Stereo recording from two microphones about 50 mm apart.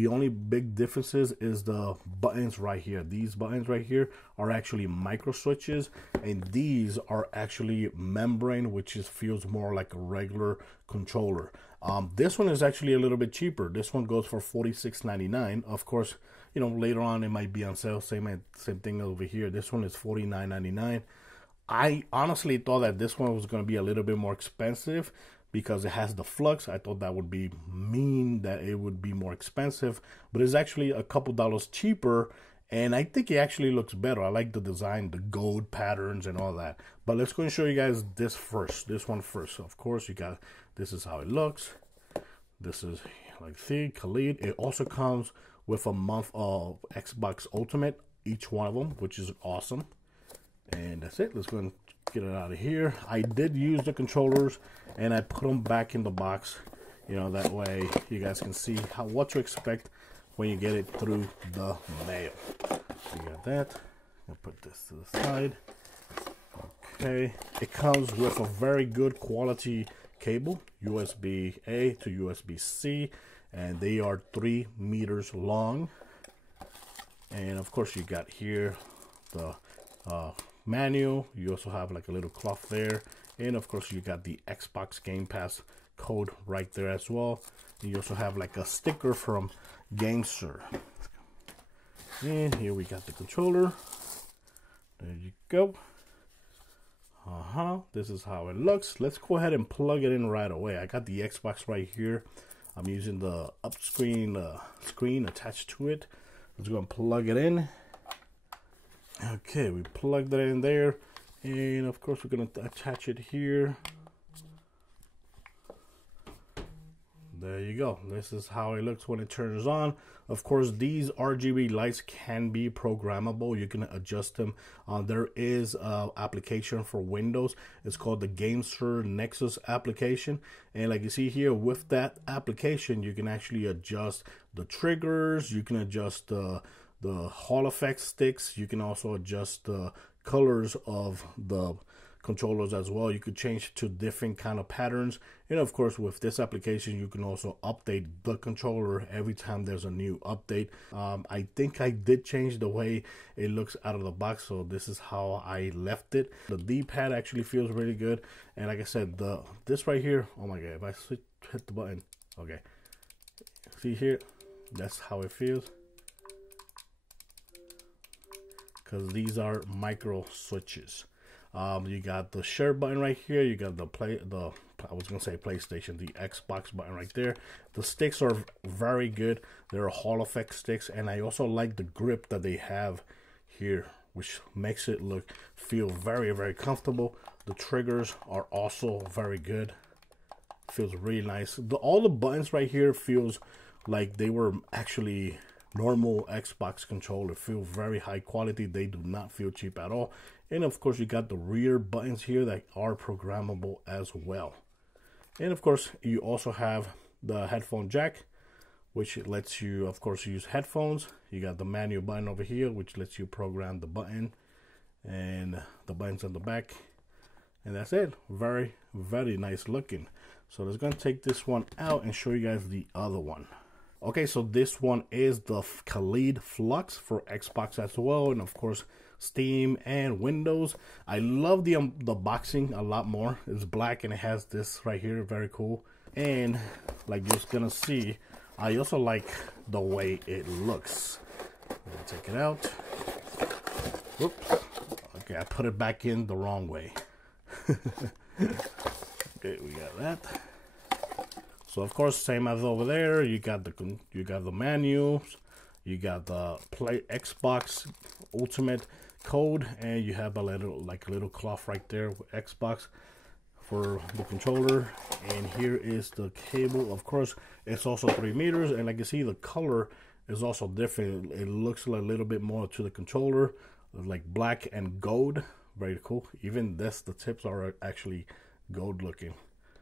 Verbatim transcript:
The only big differences is the buttons right here. These buttons right here are actually micro switches, and these are actually membrane, which is feels more like a regular controller. Um, this one is actually a little bit cheaper. This one goes for forty-six ninety-nine. Of course, you know, later on it might be on sale. Same same thing over here. This one is forty-nine ninety-nine. I honestly thought that this one was going to be a little bit more expensive because it has the flux. I thought that would be mean that it would be more expensive, but it's actually a couple dollars cheaper, and I think it actually looks better. I like the design, the gold patterns and all that. But let's go and show you guys this first, this one first. So of course, you got, this is how it looks. This is like see, Khalid. It also comes with a month of Xbox Ultimate, each one of them, which is awesome. And that's it. Let's go and get it out of here. I did use the controllers and I put them back in the box, you know, that way you guys can see how what to expect when you get it through the mail. You got that. I'll put this to the side. Okay, it comes with a very good quality cable, U S B A to U S B C, and they are three meters long. And of course you got here the uh, manual. You also have like a little cloth there, and of course you got the Xbox Game Pass code right there as well. And you also have like a sticker from GameSir. And here we got the controller. There you go. Uh-huh. This is how it looks. Let's go ahead and plug it in right away. I got the Xbox right here. I'm using the up screen uh, screen attached to it. Let's go and plug it in. Okay, we plugged it in there, and of course we're going to attach it here. There you go. This is how it looks when it turns on. Of course, these R G B lights can be programmable. You can adjust them. Uh, there is an application for Windows. It's called the GameSir Nexus application. And like you see here, with that application, you can actually adjust the triggers. You can adjust the the Hall effect sticks. You can also adjust the colors of the controllers as well. You could change to different kind of patterns, and of course with this application you can also update the controller every time there's a new update. um, I think I did change the way it looks out of the box, so this is how I left it. The D-pad actually feels really good, and like I said, the this right here, oh my god, if I switch, hit the button, okay, see here, that's how it feels, because these are micro switches. Um, you got the share button right here. You got the play, the I was gonna say PlayStation, the Xbox button right there. The sticks are very good. They're Hall effect sticks, and I also like the grip that they have here, which makes it look feel very very comfortable. The triggers are also very good. Feels really nice. The all the buttons right here feels like they were actually normal Xbox controller. Feel very high quality. They do not feel cheap at all. And of course you got the rear buttons here that are programmable as well. And of course you also have the headphone jack, which lets you of course use headphones. You got the manual button over here, which lets you program the button, and the buttons on the back, and that's it. Very very nice looking. So let's go and take this one out and show you guys the other one. Okay, so this one is the Khalid Flux for Xbox as well, and of course Steam and Windows. I love the um, the boxing a lot more. It's black and it has this right here, very cool. And like you're gonna see, I also like the way it looks. Let me take it out. Whoops. Okay, I put it back in the wrong way. Okay, we got that. So of course, same as over there, you got the you got the manuals, you got the play Xbox Ultimate code, and you have a little like a little cloth right there with Xbox for the controller. And here is the cable. Of course, it's also three meters, and like you see, the color is also different. It looks a little bit more to the controller, like black and gold. Very cool. Even this, the tips are actually gold looking.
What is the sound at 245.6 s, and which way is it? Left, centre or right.
Speech, centre.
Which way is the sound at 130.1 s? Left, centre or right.
Centre.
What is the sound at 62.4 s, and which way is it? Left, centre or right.
Speech, left.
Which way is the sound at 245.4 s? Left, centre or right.
Centre.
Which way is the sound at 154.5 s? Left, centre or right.
Right.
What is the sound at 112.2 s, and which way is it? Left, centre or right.
Speech, centre.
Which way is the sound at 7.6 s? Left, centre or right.
Centre.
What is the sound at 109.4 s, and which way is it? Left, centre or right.
Speech, centre.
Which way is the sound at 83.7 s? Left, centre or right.
Centre.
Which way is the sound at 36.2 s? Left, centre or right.
Centre.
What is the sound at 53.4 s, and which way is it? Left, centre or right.
Speech, right.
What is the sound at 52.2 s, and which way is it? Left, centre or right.
Speech, centre.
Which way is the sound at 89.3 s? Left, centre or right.
Right.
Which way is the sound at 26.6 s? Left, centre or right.
Centre.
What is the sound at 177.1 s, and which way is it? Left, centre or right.
Speech, right.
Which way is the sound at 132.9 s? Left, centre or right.
Right.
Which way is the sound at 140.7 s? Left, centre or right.
Centre.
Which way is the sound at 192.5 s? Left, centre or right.
Centre.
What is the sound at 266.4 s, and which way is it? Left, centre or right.
Speech, centre.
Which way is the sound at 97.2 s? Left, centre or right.
Centre.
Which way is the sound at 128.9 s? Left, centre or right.
Centre.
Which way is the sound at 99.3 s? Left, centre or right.
Centre.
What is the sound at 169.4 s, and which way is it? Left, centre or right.
Speech, centre.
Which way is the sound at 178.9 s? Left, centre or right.
Centre.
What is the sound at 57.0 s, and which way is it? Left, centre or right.
Speech, centre.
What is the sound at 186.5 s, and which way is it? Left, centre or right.
Speech, centre.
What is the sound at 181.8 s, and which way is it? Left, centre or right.
Speech, centre.